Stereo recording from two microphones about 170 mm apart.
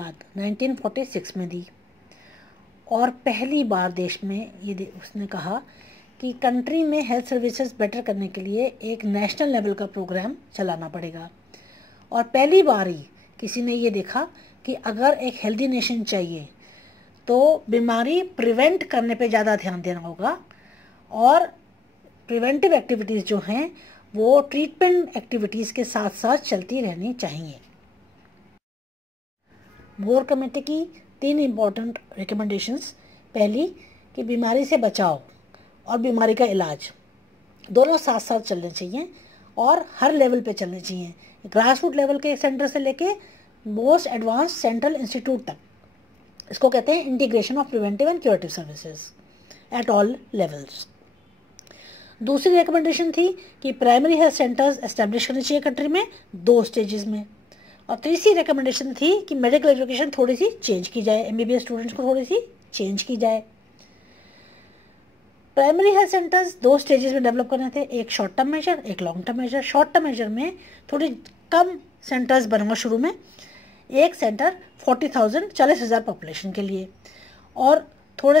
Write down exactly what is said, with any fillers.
बाद nineteen forty six में दी। और पहली बार देश में ये उसने कहा कि कंट्री में हेल्थ सर्विसेज बेटर करने के लिए एक नेशनल लेवल का प्रोग्राम चलाना पड़ेगा। और पहली बार ही किसी ने ये देखा कि अगर एक हेल्दी नेशन चाहिए तो बीमारी प्रिवेंट करने पे ज़्यादा ध्यान देना होगा, और प्रिवेंटिव एक्टिविटीज़ जो हैं वो ट्रीटमेंट एक्टिविटीज़ के साथ साथ चलती रहनी चाहिए। बोर कमेटी की तीन इम्पॉर्टेंट रिकमेंडेशंस, पहली कि बीमारी से बचाव और बीमारी का इलाज दोनों साथ साथ चलने चाहिए और हर लेवल पे चलने चाहिए, ग्रास रूट लेवल के सेंटर से लेके मोस्ट एडवांस सेंट्रल इंस्टीट्यूट तक। इसको कहते हैं integration of preventive and curative services at all levels. दूसरी रिकमेंडेशन थी कि प्राइमरी हेल्थ सेंटर्स एस्टेब्लिश करने चाहिए कंट्री में दो स्टेजेस में। और तीसरी रिकमेंडेशन थी कि मेडिकल एजुकेशन थोड़ी सी चेंज की जाए, एमबीबीएस स्टूडेंट्स को थोड़ी सी चेंज की जाए। प्राइमरी हेल्थ सेंटर्स दो स्टेजेस में डेवलप करने थे, एक शॉर्ट टर्म मेजर, एक long term major. Short term major में थोड़ी कम सेंटर्स बनवा शुरू में, एक सेंटर फोर्टी थाउजेंड चालीस हज़ार पॉपुलेशन के लिए, और थोड़े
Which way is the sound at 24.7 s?
30° right (ahead or behind).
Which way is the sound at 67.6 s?
10° right (ahead or behind).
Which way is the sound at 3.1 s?
20° right (ahead or behind).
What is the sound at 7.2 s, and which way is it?
A woman's voice, 20° right (ahead or behind).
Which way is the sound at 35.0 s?
30° right (ahead or behind).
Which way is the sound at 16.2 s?
10° right (ahead or behind).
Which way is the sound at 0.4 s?
20° right (ahead or behind).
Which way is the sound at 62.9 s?
10° right (ahead or behind).